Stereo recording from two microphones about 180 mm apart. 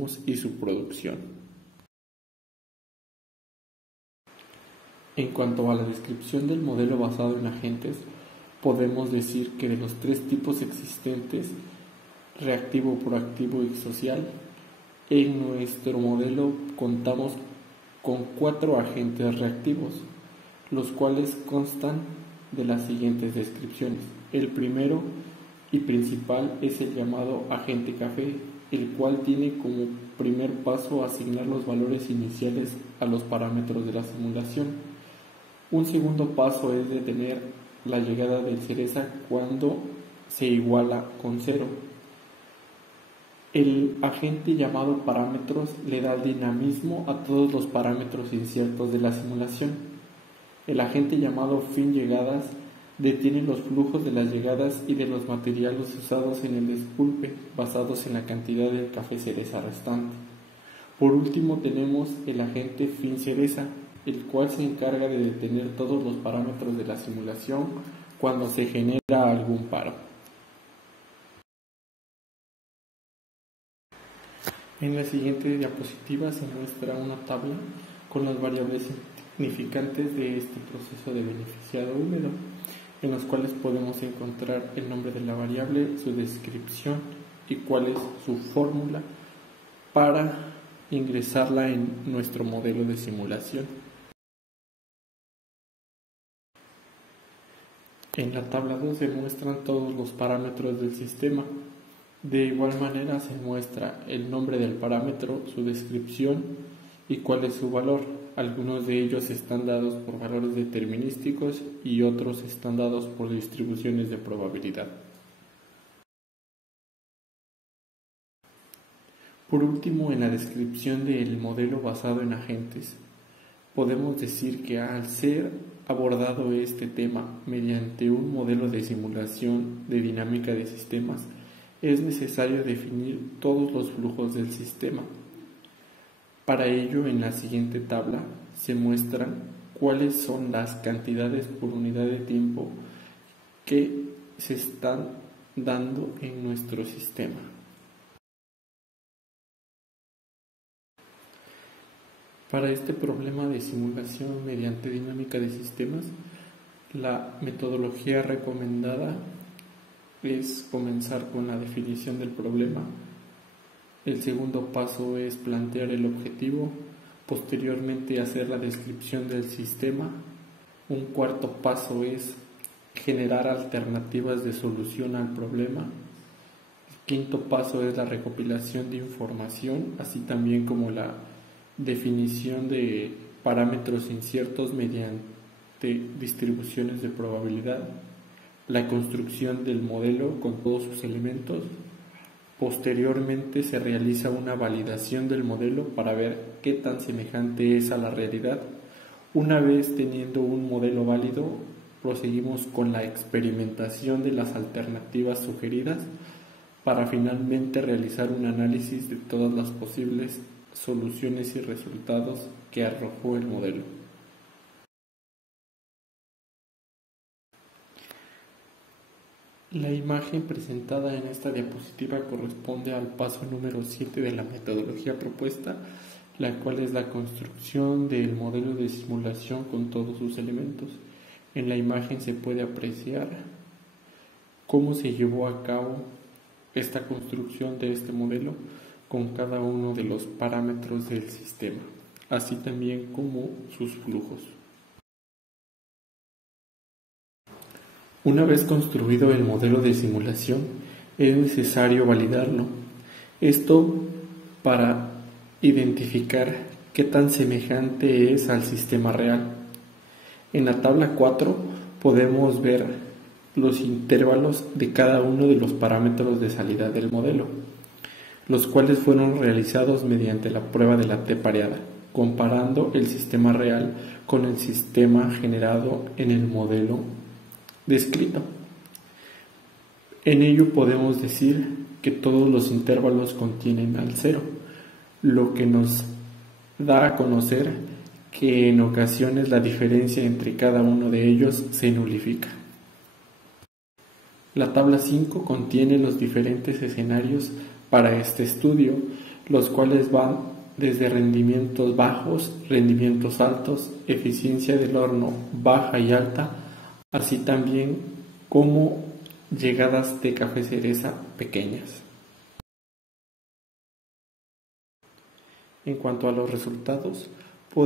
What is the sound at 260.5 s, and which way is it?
A man's voice, 45° right (ahead or behind).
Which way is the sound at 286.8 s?
45° right (ahead or behind).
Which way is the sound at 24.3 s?
40° right (ahead or behind).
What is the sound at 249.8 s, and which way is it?
A man's voice, 45° right (ahead or behind).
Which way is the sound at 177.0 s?
45° right (ahead or behind).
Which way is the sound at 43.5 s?
40° right (ahead or behind).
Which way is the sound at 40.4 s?
40° right (ahead or behind).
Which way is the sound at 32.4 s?
35° right (ahead or behind).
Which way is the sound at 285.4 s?
45° right (ahead or behind).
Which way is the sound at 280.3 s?
45° right (ahead or behind).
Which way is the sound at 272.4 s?
45° right (ahead or behind).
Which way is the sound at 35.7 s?
35° right (ahead or behind).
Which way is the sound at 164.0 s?
45° right (ahead or behind).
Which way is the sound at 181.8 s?
45° right (ahead or behind).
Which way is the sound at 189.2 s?
45° right (ahead or behind).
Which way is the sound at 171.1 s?
45° right (ahead or behind).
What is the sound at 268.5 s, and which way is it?
A man's voice, 45° right (ahead or behind).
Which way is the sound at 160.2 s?
45° right (ahead or behind).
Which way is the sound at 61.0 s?
35° right (ahead or behind).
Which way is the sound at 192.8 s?
50° right (ahead or behind).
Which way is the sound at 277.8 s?
45° right (ahead or behind).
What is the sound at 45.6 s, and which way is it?
Speech, 40° right (ahead or behind).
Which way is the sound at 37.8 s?
40° right (ahead or behind).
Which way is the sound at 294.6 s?
45° right (ahead or behind).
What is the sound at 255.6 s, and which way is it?
A man's voice, 45° right (ahead or behind).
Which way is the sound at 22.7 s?
35° right (ahead or behind).